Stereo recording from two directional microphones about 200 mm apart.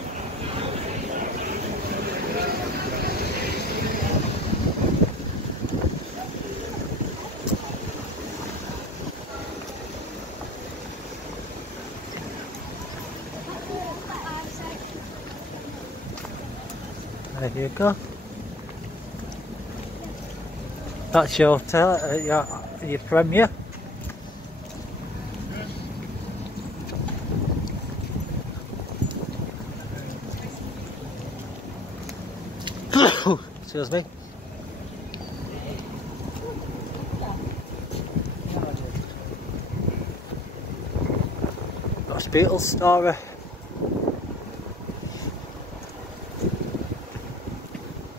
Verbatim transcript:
There you go. That's your hotel, uh, your, your Premier. Excuse me. Got a Beatles story.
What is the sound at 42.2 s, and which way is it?
Speech, 15° left (ahead or behind).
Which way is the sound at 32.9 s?
20° left (ahead or behind).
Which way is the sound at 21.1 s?
Centre (ahead or behind).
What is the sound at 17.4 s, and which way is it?
Speech, 15° left (ahead or behind).